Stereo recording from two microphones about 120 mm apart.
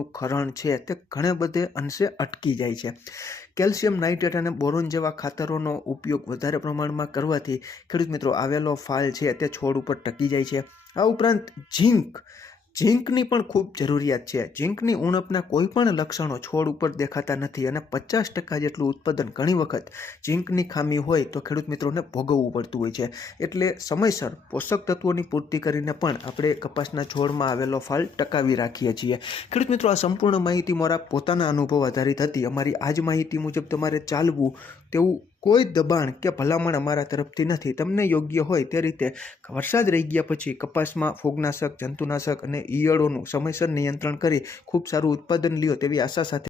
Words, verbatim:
ખરણ છે તે ઘણે બધે અંશે અટકી જાય છે. કેલ્શિયમ નાઇટ્રેટ અને બોરોન જેવા ખાતરોનો ઉપયોગ વધારે પ્રમાણમાં કરવાથી ખેડૂત મિત્રો આવેલો ફાલ છે તે છોડ ઉપર ટકી જાય છે. આ ઉપરાંત ઝીંક ઝીંકની પણ ખૂબ જરૂરિયાત છે. ઝીંકની ઉણપના કોઈ પણ લક્ષણો છોડ ઉપર દેખાતા નથી અને પચાસ ટકા જેટલું ઉત્પાદન ઘણી વખત ઝીંકની ખામી હોય તો ખેડૂત મિત્રોને ભોગવવું પડતું હોય છે. એટલે સમયસર પોષક તત્વોની પૂર્તિ કરીને પણ આપણે કપાસના છોડમાં આવેલો ફાલ ટકાવી રાખીએ છીએ. ખેડૂત મિત્રો, આ સંપૂર્ણ માહિતી મારા પોતાના અનુભવ આધારિત હતી. અમારી આ જ માહિતી મુજબ તમારે ચાલવું તેવું કોઈ દબાણ કે ભલામણ અમારા તરફથી નથી. તમને યોગ્ય હોય તે રીતે વરસાદ રહી ગયા પછી કપાસમાં ફૂગનાશક, જંતુનાશક અને ઈયળોનું સમયસર નિયંત્રણ કરી ખૂબ સારું ઉત્પાદન લ્યો તેવી આશા સાથે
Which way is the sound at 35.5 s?
40° left (ahead or behind).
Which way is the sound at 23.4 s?
30° left (ahead or behind).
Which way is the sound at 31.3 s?
45° left (ahead or behind).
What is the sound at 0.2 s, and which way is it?
Speech, 25° left (ahead or behind).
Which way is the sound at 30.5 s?
25° left (ahead or behind).